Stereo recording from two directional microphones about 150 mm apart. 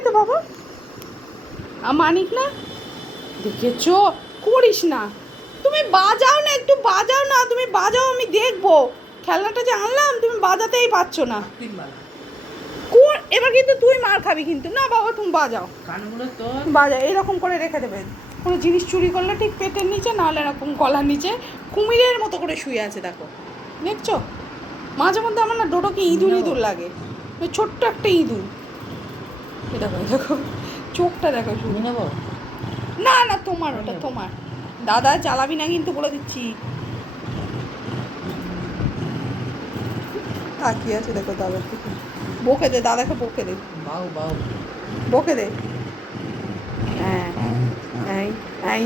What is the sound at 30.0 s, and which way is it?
Speech, 5° left (ahead or behind).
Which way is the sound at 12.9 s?
5° left (ahead or behind).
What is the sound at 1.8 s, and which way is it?
A woman's voice, 5° left (ahead or behind).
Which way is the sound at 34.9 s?
10° left (ahead or behind).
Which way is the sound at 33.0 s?
10° left (ahead or behind).